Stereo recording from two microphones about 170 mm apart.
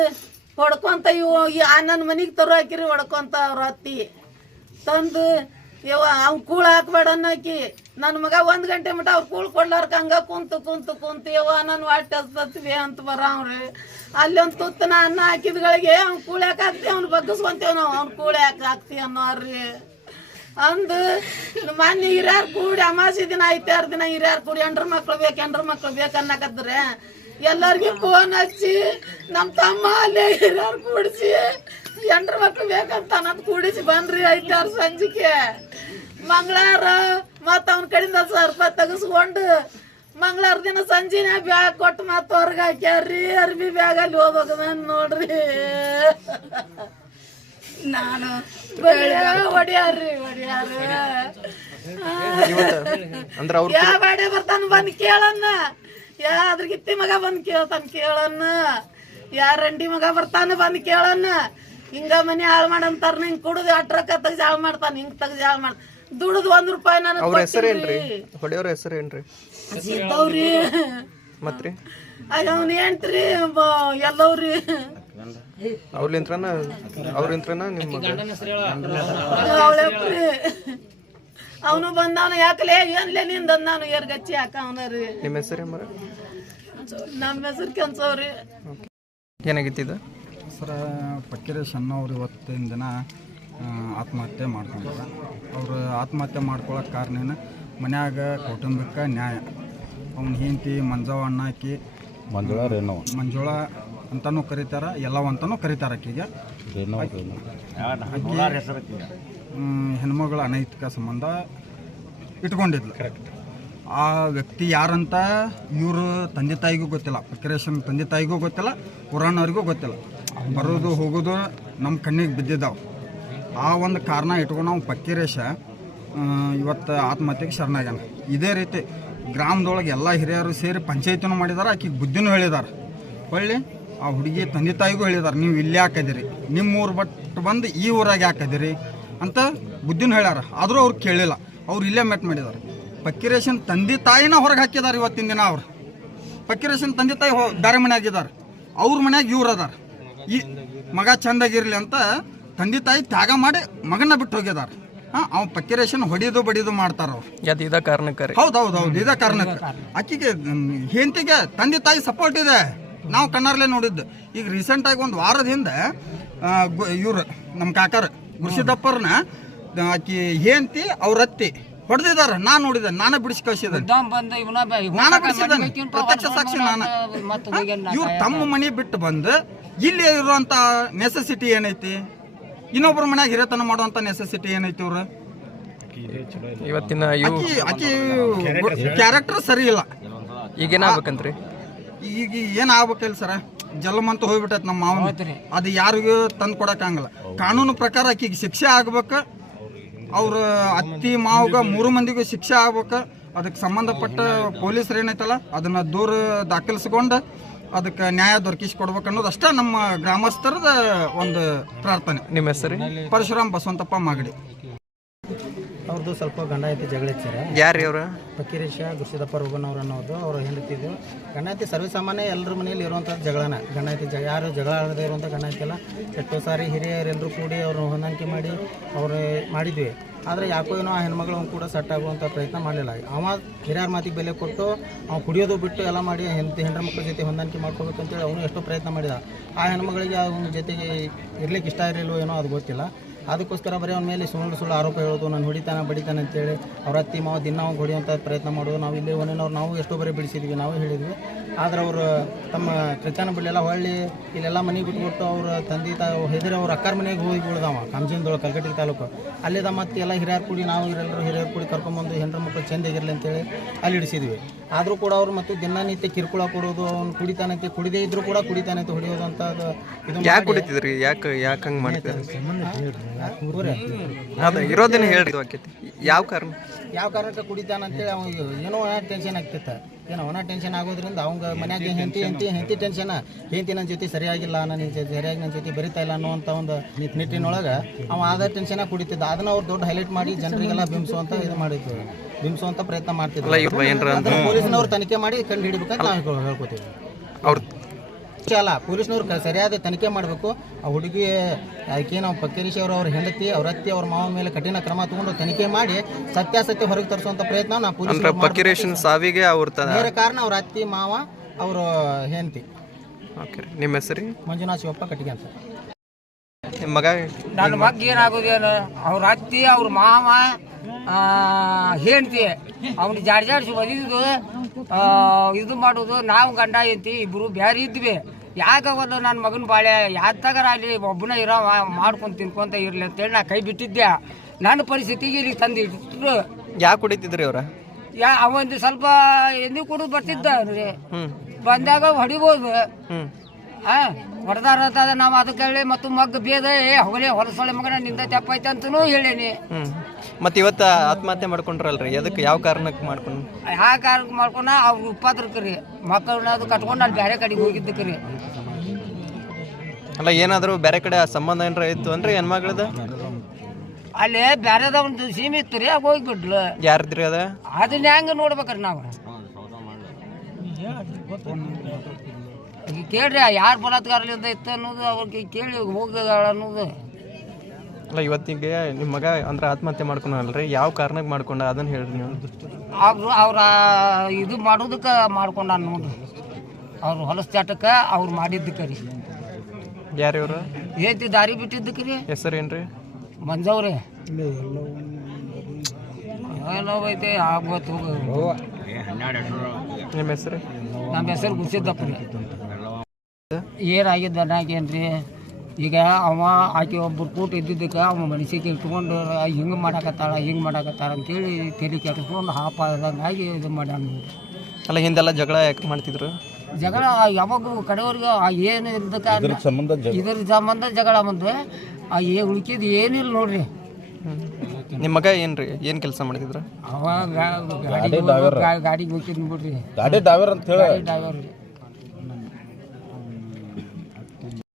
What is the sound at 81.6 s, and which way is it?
Speech, 15° right (ahead or behind).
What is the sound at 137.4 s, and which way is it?
Speech, 10° right (ahead or behind).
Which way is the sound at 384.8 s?
15° right (ahead or behind).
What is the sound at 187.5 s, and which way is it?
A man's voice, 10° right (ahead or behind).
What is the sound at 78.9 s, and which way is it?
A man's voice, 20° right (ahead or behind).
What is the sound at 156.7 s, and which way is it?
Speech, 10° right (ahead or behind).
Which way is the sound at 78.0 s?
50° right (ahead or behind).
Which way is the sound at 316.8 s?
Centre (ahead or behind).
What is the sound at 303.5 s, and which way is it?
Speech, 25° right (ahead or behind).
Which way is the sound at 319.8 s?
50° right (ahead or behind).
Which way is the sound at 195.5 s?
10° right (ahead or behind).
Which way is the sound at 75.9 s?
5° right (ahead or behind).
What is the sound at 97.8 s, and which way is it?
A man's voice, 10° right (ahead or behind).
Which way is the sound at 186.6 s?
10° left (ahead or behind).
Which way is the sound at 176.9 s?
30° right (ahead or behind).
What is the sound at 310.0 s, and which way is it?
Speech, 25° right (ahead or behind).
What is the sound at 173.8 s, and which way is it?
A man's voice, 35° right (ahead or behind).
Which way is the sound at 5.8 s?
15° right (ahead or behind).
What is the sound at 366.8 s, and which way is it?
A man's voice, 10° left (ahead or behind).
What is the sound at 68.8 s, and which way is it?
Speech, 5° right (ahead or behind).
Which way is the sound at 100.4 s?
10° right (ahead or behind).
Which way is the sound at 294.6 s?
20° right (ahead or behind).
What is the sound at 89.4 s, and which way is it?
Speech, centre (ahead or behind).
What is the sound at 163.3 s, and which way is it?
A man's voice, 10° right (ahead or behind).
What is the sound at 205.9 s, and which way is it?
A man's voice, 5° right (ahead or behind).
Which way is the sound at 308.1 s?
Centre (ahead or behind).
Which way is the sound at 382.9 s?
15° right (ahead or behind).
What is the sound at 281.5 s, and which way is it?
Speech, 75° right (ahead or behind).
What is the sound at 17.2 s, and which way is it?
Speech, 15° right (ahead or behind).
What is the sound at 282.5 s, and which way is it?
Speech, 65° right (ahead or behind).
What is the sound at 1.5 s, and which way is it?
Speech, 20° right (ahead or behind).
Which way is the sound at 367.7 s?
15° right (ahead or behind).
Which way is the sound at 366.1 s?
15° right (ahead or behind).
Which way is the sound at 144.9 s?
10° right (ahead or behind).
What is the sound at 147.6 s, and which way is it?
Speech, 10° right (ahead or behind).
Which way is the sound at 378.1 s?
10° left (ahead or behind).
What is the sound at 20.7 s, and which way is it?
Speech, 15° right (ahead or behind).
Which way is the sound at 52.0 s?
15° right (ahead or behind).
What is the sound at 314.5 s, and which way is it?
Speech, 20° right (ahead or behind).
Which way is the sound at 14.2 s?
15° right (ahead or behind).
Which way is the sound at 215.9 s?
15° right (ahead or behind).